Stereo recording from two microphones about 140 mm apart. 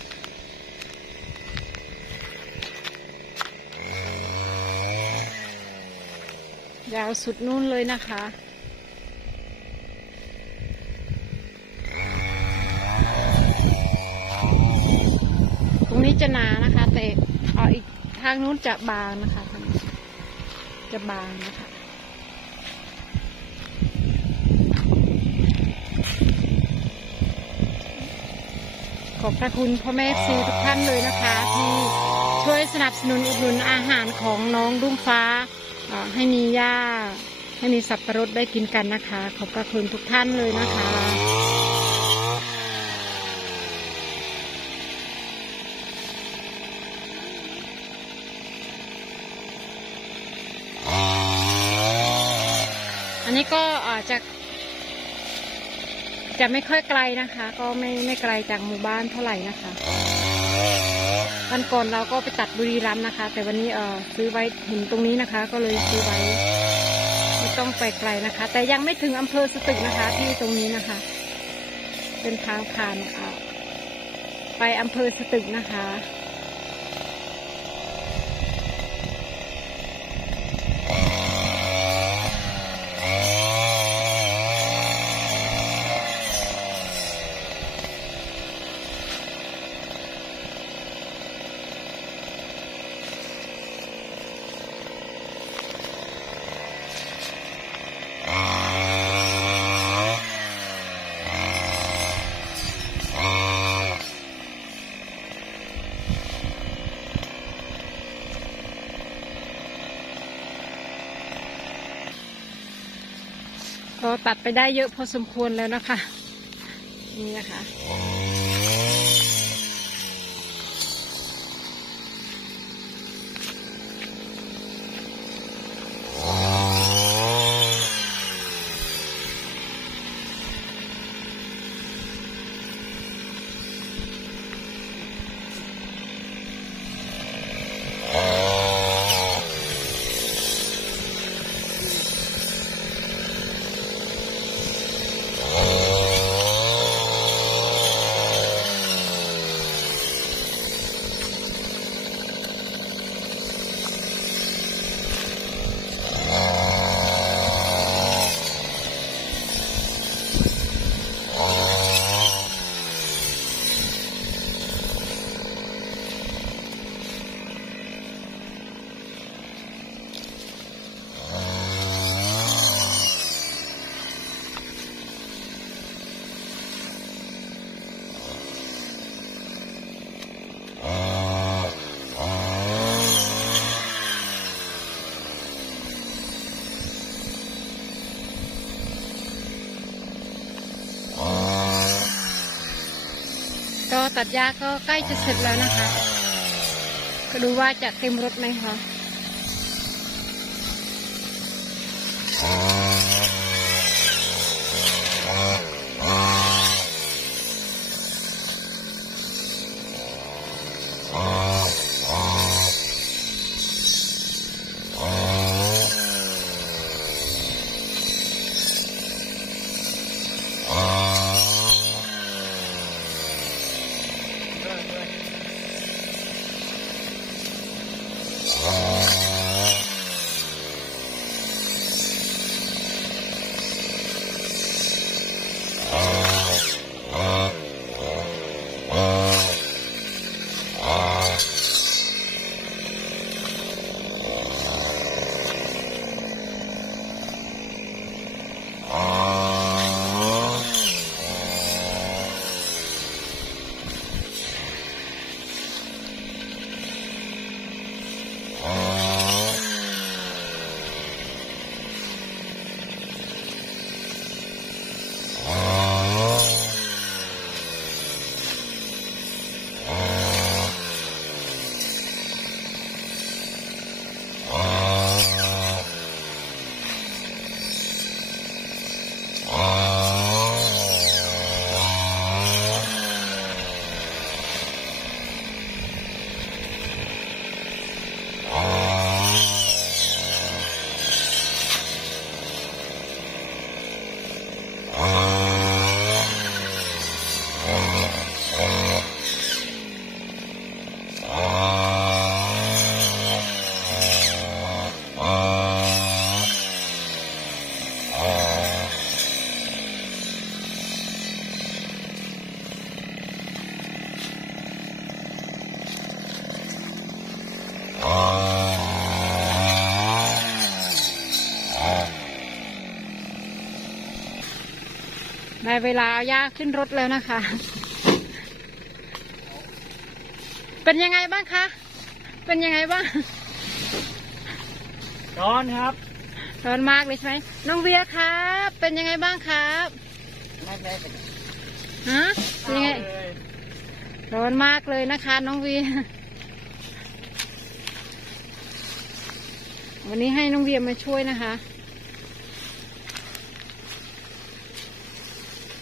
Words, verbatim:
ยาวสุดนู่นเลยนะคะตรงนี้จะหนานะคะแต่เอาอีกทางนู้นจะบางนะคะจะบางนะคะขอบพระคุณพ่อแม่ซีทุกท่านเลยนะคะที่ช่วยสนับสนุนอุดหนุนอาหารของน้องรุ่งฟ้าให้มีหญ้าให้มีสับปะรดได้กินกันนะคะขอบพระคุณทุกท่านเลยนะคะอันนี้ก็อาจจะจะไม่ค่อยไกลนะคะก็ไม่ไม่ไกลจากหมู่บ้านเท่าไหร่นะคะวันก่อนเราก็ไปตัดบุรีรัมย์นะคะแต่วันนี้เออซื้อไว้เห็นตรงนี้นะคะก็เลยซื้อไว้ไม่ต้องไปไกลนะคะแต่ยังไม่ถึงอำเภอสตึกนะคะที่ตรงนี้นะคะเป็นทางผ่านไปอำเภอสตึกนะคะก็ตัดไปได้เยอะพอสมควรแล้วนะคะนี่นะคะ ก็ตัดหญ้าก็ใกล้จะเสร็จแล้วนะคะก็ดูว่าจะเต็มรถไหมคะได้เวลาเอาหญ้าขึ้นรถแล้วนะคะเป็นยังไงบ้างคะเป็นยังไงบ้างร้อนครับร้อนมากเลยใช่ไหมน้องเวียครับเป็นยังไงบ้างครับไม่ได้ฮะเป็นยังไงร้อนมากเลยนะคะน้องเวียวันนี้ให้น้องเวียมาช่วยนะคะ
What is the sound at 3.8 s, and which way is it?
Chainsaw, 90° right.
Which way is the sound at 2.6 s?
Centre (ahead or behind).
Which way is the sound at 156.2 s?
30° left (ahead or behind).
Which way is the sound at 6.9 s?
Centre (ahead or behind).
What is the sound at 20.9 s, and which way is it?
Speech, 5° left (ahead or behind).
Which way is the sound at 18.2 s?
Centre (ahead or behind).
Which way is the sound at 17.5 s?
10° right (ahead or behind).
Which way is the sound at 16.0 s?
5° left (ahead or behind).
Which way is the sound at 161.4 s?
30° left (ahead or behind).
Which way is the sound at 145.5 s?
40° left (ahead or behind).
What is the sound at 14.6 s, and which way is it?
Music, 45° right (ahead or behind).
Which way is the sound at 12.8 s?
90° right.